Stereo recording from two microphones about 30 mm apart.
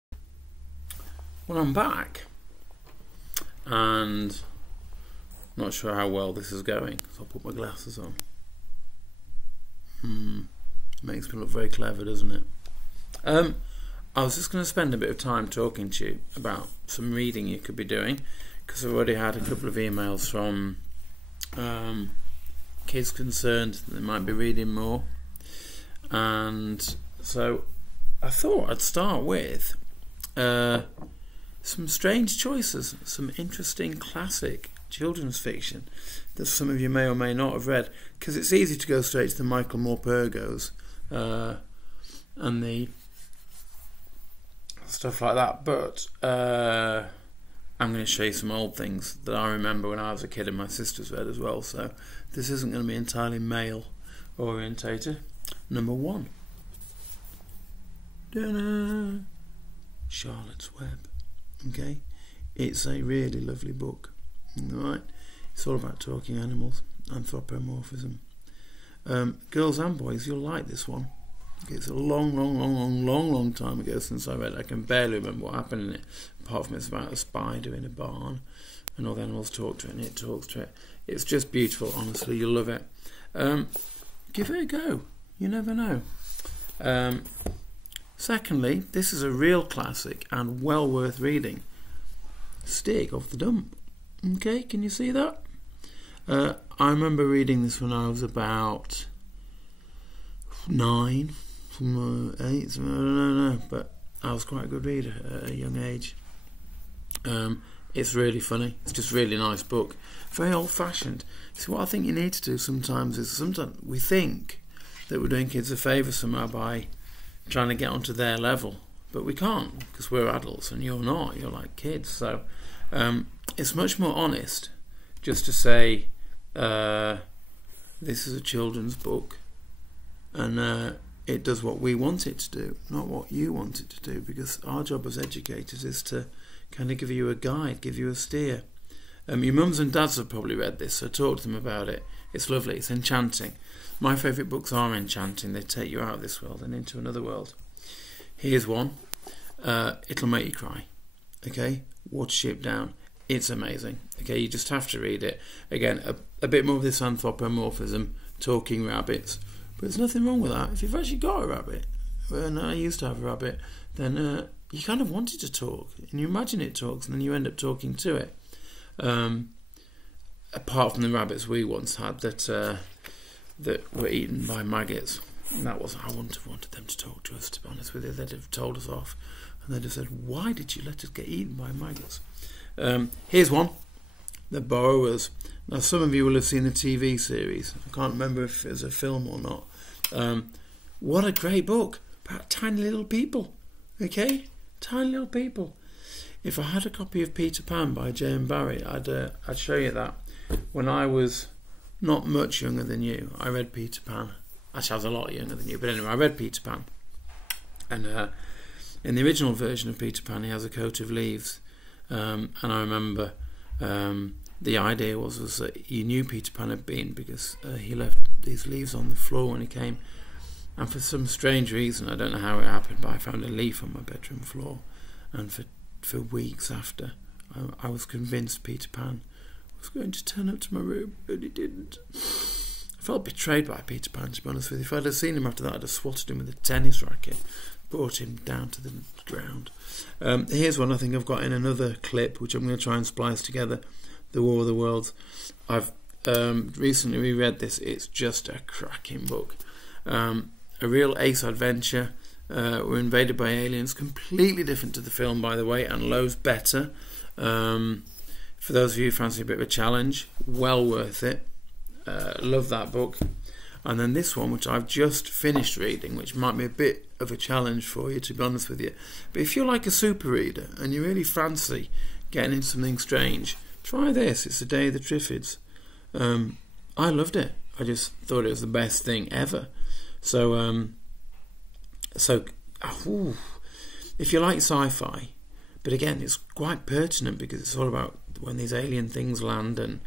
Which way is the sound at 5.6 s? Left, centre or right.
Centre.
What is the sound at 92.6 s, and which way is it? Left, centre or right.
Speech, centre.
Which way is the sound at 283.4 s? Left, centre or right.
Centre.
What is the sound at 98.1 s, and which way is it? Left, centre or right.
Speech, right.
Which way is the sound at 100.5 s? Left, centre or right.
Centre.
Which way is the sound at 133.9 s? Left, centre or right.
Centre.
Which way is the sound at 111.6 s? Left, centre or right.
Centre.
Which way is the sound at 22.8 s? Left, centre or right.
Centre.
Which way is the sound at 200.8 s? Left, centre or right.
Centre.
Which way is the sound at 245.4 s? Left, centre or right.
Centre.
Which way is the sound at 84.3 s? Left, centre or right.
Centre.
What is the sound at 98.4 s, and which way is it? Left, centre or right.
Speech, centre.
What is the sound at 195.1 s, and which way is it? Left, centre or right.
Speech, centre.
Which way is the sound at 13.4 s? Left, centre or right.
Centre.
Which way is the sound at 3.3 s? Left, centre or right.
Centre.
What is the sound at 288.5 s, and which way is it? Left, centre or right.
Speech, centre.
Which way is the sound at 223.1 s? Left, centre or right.
Centre.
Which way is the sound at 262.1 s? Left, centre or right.
Centre.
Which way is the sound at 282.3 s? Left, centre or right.
Centre.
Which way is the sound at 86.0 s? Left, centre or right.
Centre.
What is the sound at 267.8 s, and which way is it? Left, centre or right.
Speech, centre.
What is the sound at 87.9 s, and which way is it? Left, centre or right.
Speech, centre.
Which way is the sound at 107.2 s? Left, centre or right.
Centre.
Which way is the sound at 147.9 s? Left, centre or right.
Centre.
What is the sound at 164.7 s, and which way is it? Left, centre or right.
Speech, centre.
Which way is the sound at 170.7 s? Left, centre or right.
Centre.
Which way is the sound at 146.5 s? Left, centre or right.
Centre.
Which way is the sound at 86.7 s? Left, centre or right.
Centre.